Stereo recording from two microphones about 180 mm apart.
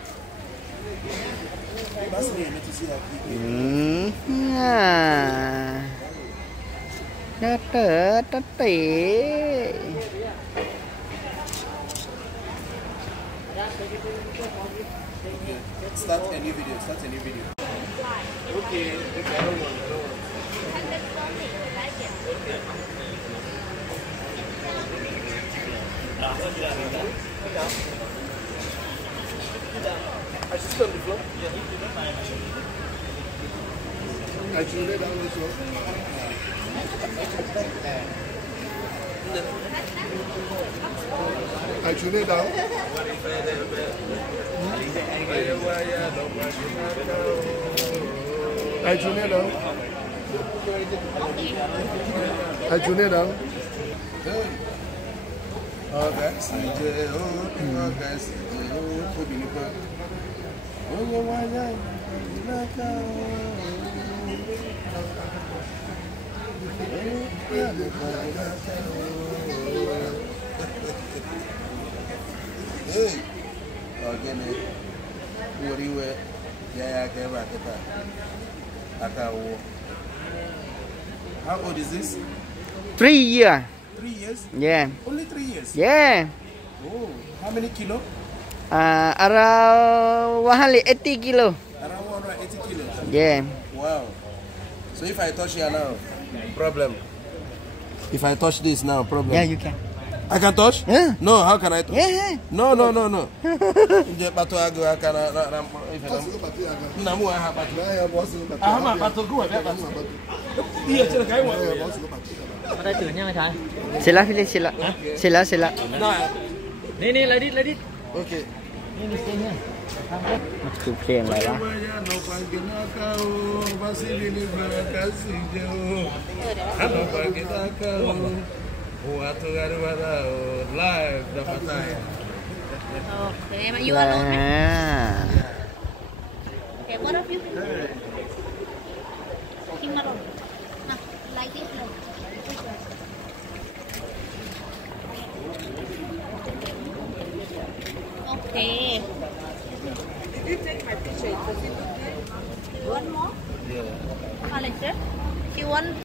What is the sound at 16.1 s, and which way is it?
Speech, 45° left (ahead or behind).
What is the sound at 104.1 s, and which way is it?
A man's voice, 25° left (ahead or behind).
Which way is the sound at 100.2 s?
25° left (ahead or behind).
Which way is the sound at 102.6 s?
25° left (ahead or behind).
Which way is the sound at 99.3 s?
Centre (ahead or behind).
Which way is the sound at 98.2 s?
30° left (ahead or behind).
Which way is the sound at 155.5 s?
15° right (ahead or behind).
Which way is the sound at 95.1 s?
25° left (ahead or behind).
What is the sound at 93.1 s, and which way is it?
Speech, centre (ahead or behind).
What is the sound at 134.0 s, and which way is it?
Speech, centre (ahead or behind).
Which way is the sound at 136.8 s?
60° right (ahead or behind).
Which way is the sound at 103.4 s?
Centre (ahead or behind).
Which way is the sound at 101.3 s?
25° left (ahead or behind).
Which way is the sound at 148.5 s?
45° right (ahead or behind).